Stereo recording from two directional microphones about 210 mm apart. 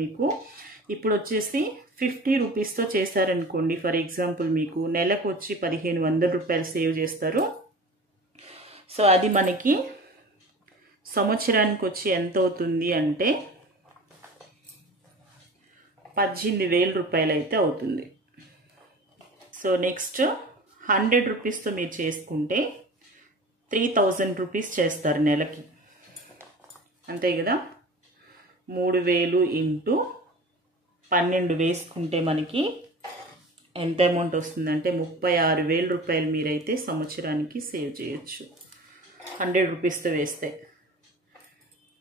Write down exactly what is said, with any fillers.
మీకు ఇప్పుడు వచ్చేసి ఫిఫ్టీ రూపీస్తో చేశారనుకోండి, ఫర్ ఎగ్జాంపుల్ మీకు నెలకు వచ్చి పదిహేను వందల రూపాయలు సేవ్ చేస్తారు. సో అది మనకి సంవత్సరానికి వచ్చి ఎంత అవుతుంది అంటే పద్దెనిమిది వేల రూపాయలు అయితే అవుతుంది. సో నెక్స్ట్ హండ్రెడ్ రూపీస్తో మీరు చేసుకుంటే త్రీ థౌజండ్ రూపీస్ చేస్తారు నెలకి, అంతే కదా. మూడు వేలు ఇంటూ పన్నెండు వేసుకుంటే మనకి ఎంత అమౌంట్ వస్తుందంటే ముప్పై ఆరు వేల రూపాయలు మీరైతే సంవత్సరానికి సేవ్ చేయొచ్చు హండ్రెడ్ రూపీస్తో వేస్తే.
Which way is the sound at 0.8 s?
45° right (ahead or behind).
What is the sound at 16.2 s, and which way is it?
Speech, 45° right (ahead or behind).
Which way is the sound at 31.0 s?
40° right (ahead or behind).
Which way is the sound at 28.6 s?
45° right (ahead or behind).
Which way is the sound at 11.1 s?
45° right (ahead or behind).